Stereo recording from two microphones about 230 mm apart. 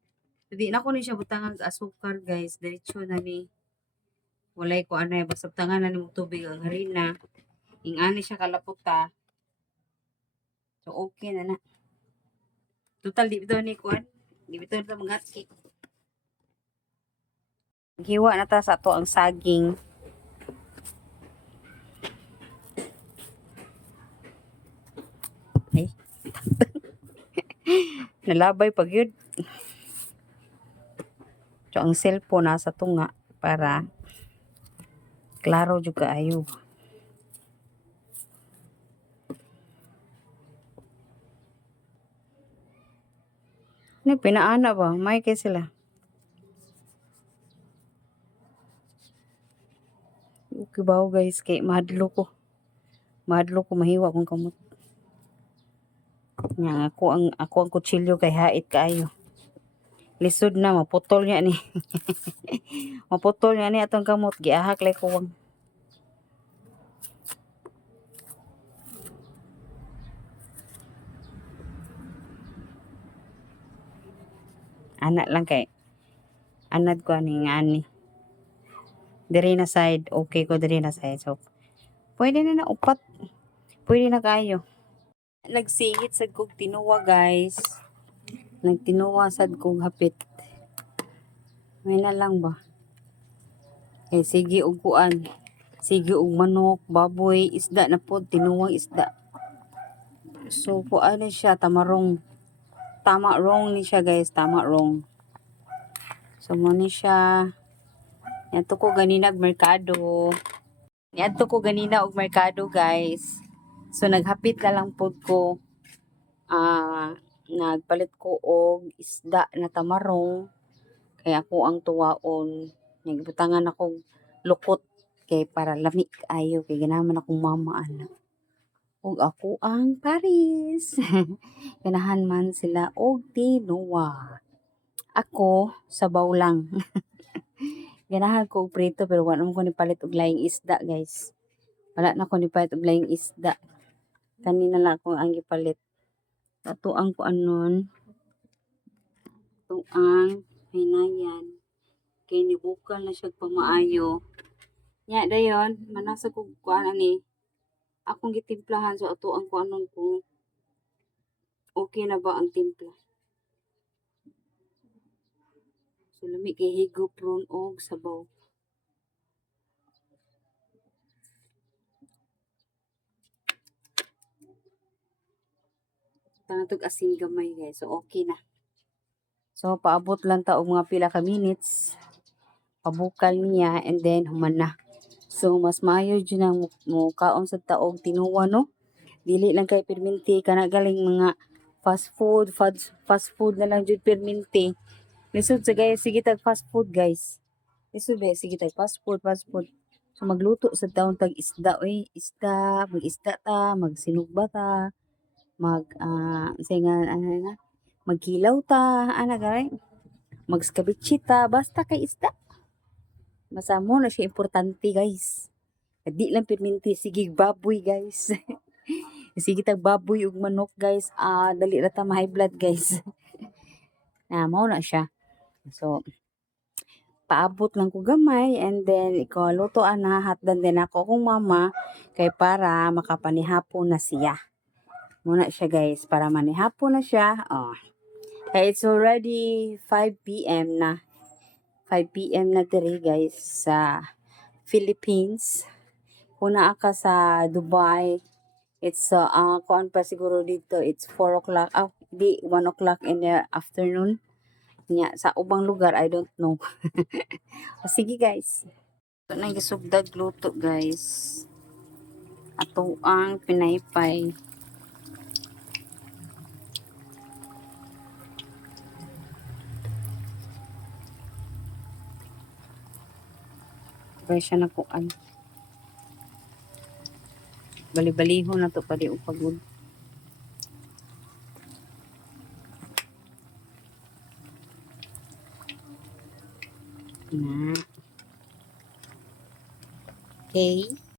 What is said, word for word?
Di na ko ni siya butang og asukar guys. Diretso na ni. Walay ko anay. Basta butangan na ni mo tubig ang harina. Ingani siya kalaputa. So okay na na. Total di bito ni kuan. Di bito na mga cake. Hiwa na ta sa to ang saging. Ay. Nalabay pag yun. So, ang cellphone nasa tunga para klaro juga ayo. Ano, pinaana ba? May kay sila. Okay ba guys? Kay mahadlo ko. Mahadlo ko mahiwa kung kamot. Nga, ako ang, ako ang kutsilyo kay hait kaayo. Lisod na, maputol niya ni. Maputol niya ni atong kamot. Giahak lay kuwang. Anak lang kay. Anad ko ani ngani. Diri na side. Okay ko diri na side. So, pwede na na upat. Pwede na kayo. Nagsingit sad kog tinuwa guys. Nagtinuwa sad kog hapit. May na lang ba? Eh sige og kuan. Sige og manok, baboy, isda na pod, tinuwang isda. So kuan ni siya tamarong. Tama wrong ni siya guys, tama wrong. So mo ni siya. Yato ko ganina og merkado. Yato ko ganina og merkado guys. So naghapit na lang pod ko. Ah, uh, nagpalit ko og isda na tamarong. Kaya ako ang tuwaon. Nagbutangan akong lukot kay para lamig ayo kay ganaman akong mama ana. Og ako ang Paris. Ganahan man sila og tinuwa. Ako sabaw lang. Ganahan ko og prito pero wala naman ko ni palit og laing isda guys. Wala na ko ni palit og laing isda. Kanina lang ako ang gipalit. Tatuang ko anon. Tatuang hinayan. Kay nibukal na siya pamaayo. Nya dayon, manasa ko kuan ani. Akong gitimplahan so atuang ko anon kung okay na ba ang timpla. So lami kay higop ron og sabaw. Tanatog asin gamay guys. So okay na. So paabot lang ta og mga pila ka minutes. Pabukal niya and then human na. So mas maayo jud nang mo kaon sa taog tinuwa no. Dili lang kay perminti kana galing mga fast food, fast, fast food na lang jud perminti. Lisod sa guys, sige tag fast food guys. Lisod ba sige tag fast food, fast food. So magluto sa taon tag isda oy, isda, mag-isda ta, magsinugba ta. Mag uh, say nga ano na magkilaw ta ana garay magskabitsi ta basta kay isda basta mo na siya importante guys di lang perminti sige baboy guys sige tag baboy ug manok guys ah uh, dali ra ta ma high blood guys na mo na siya so paabot lang ko gamay and then ikaw luto ana hatdan din ako kung mama kay para makapanihapon na siya. Muna siya guys, para manihapon na siya. Oh. Okay, it's already five p m na. five p m na diri guys sa Philippines. Kuna ka sa Dubai, it's uh, uh kuan pa siguro dito, it's four o'clock, ah, di one o'clock in the afternoon. Nya sa ubang lugar, I don't know. Sige guys. Ito na gisugdag luto guys. Ato ang pinaypay. Siya na kuan. Bali-baliho na to pali upagod. Na. Okay.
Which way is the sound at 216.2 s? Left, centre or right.
Right.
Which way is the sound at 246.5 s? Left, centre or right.
Centre.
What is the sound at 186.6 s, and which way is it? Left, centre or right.
Speech, right.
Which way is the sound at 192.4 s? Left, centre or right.
Right.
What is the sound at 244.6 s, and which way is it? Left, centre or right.
A woman's voice, centre.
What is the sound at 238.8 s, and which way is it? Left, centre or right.
Speech, centre.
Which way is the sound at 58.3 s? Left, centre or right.
Centre.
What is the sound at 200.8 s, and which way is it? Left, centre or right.
Speech, right.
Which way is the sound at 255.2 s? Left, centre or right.
Centre.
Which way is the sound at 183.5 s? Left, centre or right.
Centre.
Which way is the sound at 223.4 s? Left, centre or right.
Centre.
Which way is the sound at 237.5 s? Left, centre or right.
Centre.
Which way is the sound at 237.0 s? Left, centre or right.
Right.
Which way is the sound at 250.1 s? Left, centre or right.
Right.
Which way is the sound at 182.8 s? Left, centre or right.
Centre.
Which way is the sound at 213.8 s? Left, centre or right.
Centre.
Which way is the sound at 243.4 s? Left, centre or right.
Centre.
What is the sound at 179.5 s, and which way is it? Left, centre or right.
Speech, centre.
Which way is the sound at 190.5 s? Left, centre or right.
Centre.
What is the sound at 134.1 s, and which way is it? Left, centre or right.
Speech, centre.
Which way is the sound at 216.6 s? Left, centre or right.
Centre.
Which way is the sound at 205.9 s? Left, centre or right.
Right.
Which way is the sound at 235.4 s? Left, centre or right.
Right.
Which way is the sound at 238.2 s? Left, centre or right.
Right.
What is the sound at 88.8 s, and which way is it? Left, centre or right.
Speech, centre.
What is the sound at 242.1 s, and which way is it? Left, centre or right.
Speech, right.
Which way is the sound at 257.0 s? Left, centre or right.
Right.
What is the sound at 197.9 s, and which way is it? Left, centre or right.
Speech, centre.